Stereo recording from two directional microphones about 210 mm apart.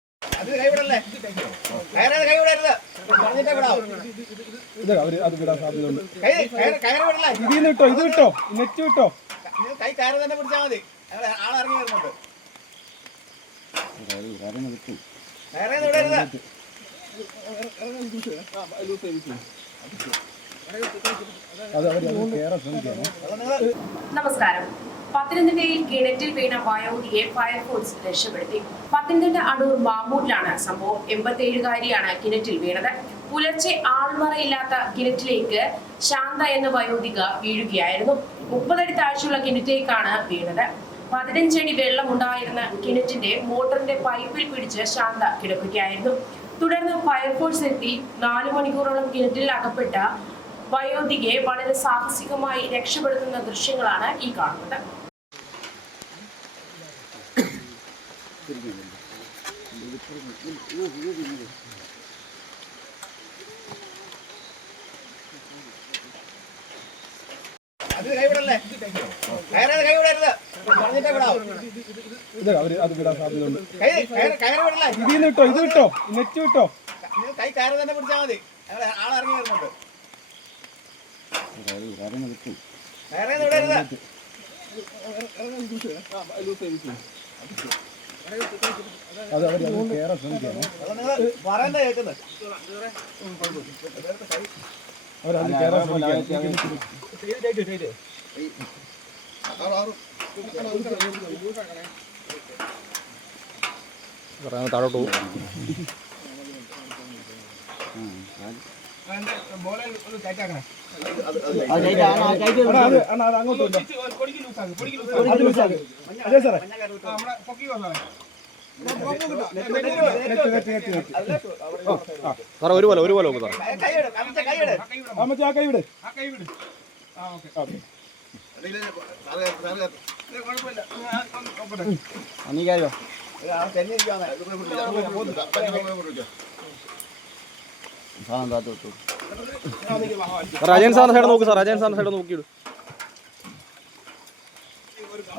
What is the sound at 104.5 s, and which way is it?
Speech, 5° right (ahead or behind).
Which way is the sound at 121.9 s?
25° left (ahead or behind).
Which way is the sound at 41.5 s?
Centre (ahead or behind).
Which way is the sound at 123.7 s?
35° left (ahead or behind).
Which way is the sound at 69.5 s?
45° left (ahead or behind).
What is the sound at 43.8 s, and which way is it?
A woman's voice, centre (ahead or behind).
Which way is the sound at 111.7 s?
30° left (ahead or behind).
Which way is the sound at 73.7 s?
45° left (ahead or behind).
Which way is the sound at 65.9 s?
40° right (ahead or behind).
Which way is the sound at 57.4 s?
60° right (ahead or behind).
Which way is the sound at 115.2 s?
35° left (ahead or behind).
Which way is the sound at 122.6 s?
Centre (ahead or behind).